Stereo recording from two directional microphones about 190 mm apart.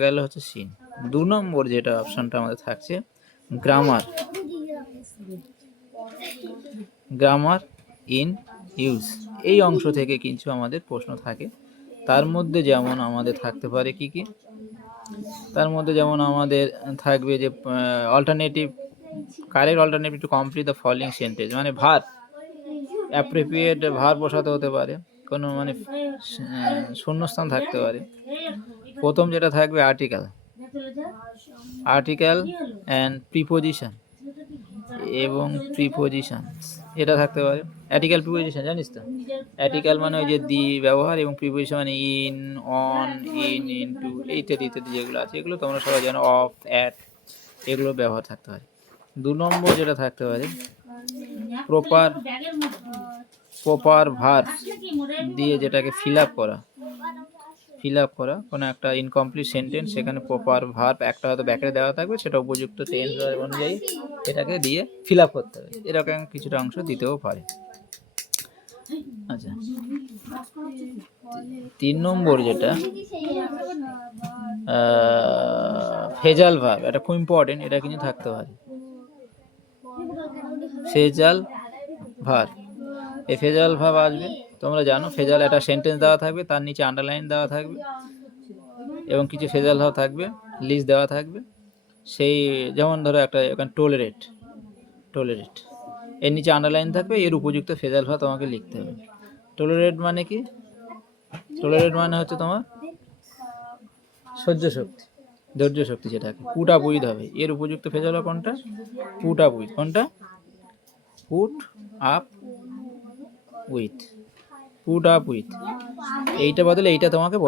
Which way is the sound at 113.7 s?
35° left (ahead or behind).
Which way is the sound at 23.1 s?
30° left (ahead or behind).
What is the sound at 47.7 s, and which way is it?
Speech, 35° left (ahead or behind).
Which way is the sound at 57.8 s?
35° left (ahead or behind).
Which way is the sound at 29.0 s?
35° left (ahead or behind).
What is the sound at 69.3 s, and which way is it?
Speech, 35° left (ahead or behind).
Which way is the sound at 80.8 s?
35° left (ahead or behind).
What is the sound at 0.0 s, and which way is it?
Speech, 35° left (ahead or behind).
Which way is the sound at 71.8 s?
30° left (ahead or behind).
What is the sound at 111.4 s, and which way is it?
Speech, 35° left (ahead or behind).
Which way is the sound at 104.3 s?
20° left (ahead or behind).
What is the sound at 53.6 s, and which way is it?
Speech, 35° left (ahead or behind).